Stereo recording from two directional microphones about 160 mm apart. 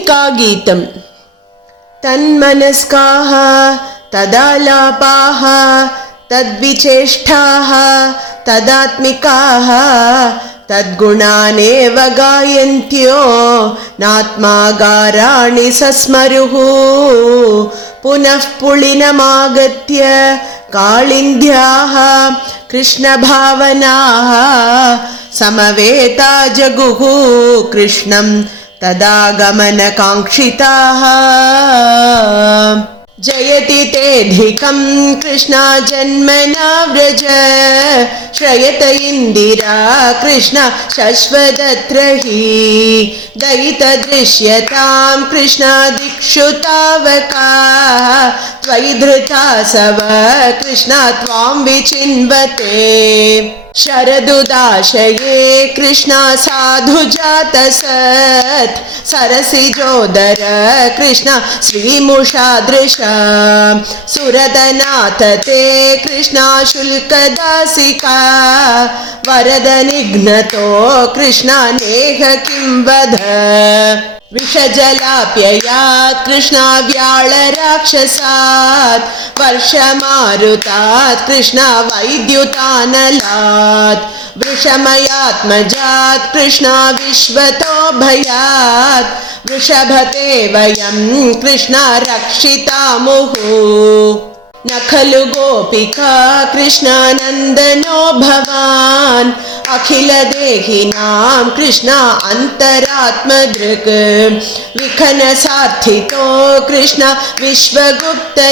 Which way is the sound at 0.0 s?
25° right (ahead or behind).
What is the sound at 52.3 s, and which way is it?
Music, 25° right (ahead or behind).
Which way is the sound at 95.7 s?
25° right (ahead or behind).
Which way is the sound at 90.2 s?
25° right (ahead or behind).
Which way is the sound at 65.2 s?
20° right (ahead or behind).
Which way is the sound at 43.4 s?
20° right (ahead or behind).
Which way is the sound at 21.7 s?
20° right (ahead or behind).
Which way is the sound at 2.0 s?
20° right (ahead or behind).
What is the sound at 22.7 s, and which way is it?
A woman's voice, 20° right (ahead or behind).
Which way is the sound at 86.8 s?
25° right (ahead or behind).